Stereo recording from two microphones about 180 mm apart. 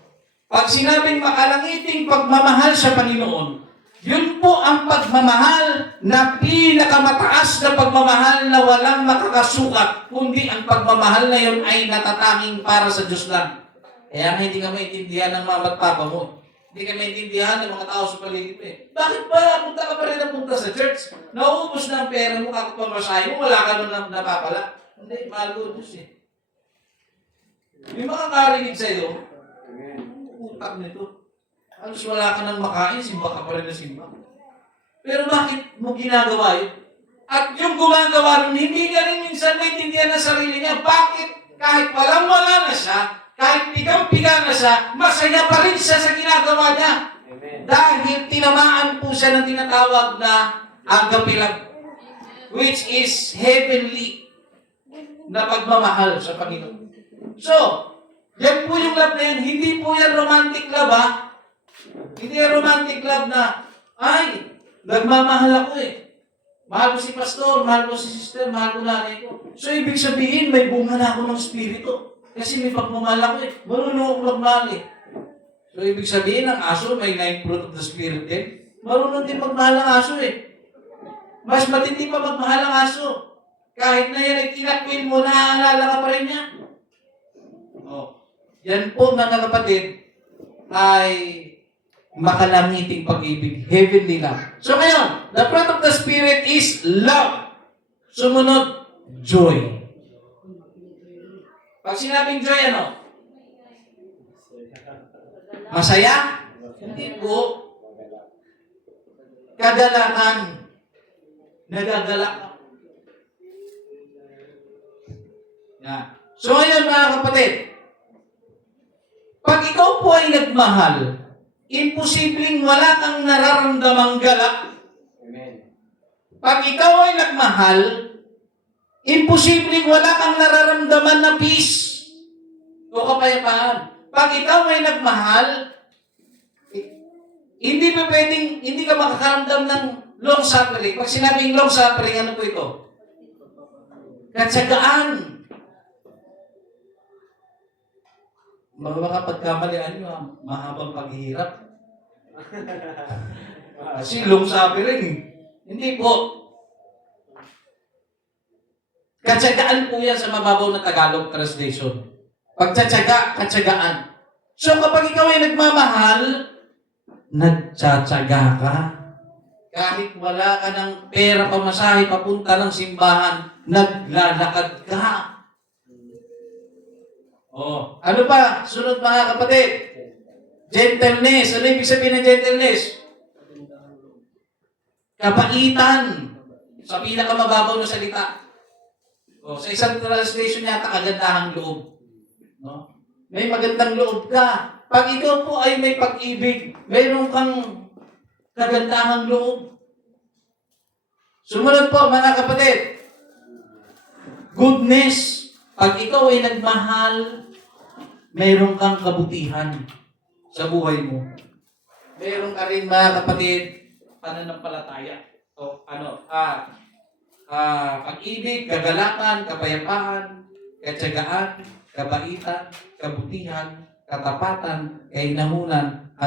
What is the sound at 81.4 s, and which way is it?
Speech, 20° left (ahead or behind).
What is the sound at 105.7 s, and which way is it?
A man's voice, 20° left (ahead or behind).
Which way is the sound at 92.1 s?
20° left (ahead or behind).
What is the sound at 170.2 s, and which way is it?
Speech, 20° left (ahead or behind).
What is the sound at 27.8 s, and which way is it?
Speech, 60° right (ahead or behind).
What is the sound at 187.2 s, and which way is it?
A man's voice, 20° left (ahead or behind).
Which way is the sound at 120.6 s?
20° left (ahead or behind).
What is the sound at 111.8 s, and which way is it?
A man's voice, 20° left (ahead or behind).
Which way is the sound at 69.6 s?
20° left (ahead or behind).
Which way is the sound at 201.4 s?
20° left (ahead or behind).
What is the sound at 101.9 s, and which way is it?
A man's voice, 20° left (ahead or behind).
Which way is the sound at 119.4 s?
20° left (ahead or behind).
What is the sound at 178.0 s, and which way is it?
Speech, 20° left (ahead or behind).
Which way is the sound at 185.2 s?
20° left (ahead or behind).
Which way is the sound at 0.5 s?
20° left (ahead or behind).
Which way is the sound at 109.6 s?
20° left (ahead or behind).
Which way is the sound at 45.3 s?
20° left (ahead or behind).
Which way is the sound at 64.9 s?
20° left (ahead or behind).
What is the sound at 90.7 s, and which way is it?
A man's voice, 20° left (ahead or behind).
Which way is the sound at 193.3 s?
20° left (ahead or behind).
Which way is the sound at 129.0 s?
20° left (ahead or behind).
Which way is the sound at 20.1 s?
20° left (ahead or behind).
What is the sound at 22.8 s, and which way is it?
A man's voice, 20° left (ahead or behind).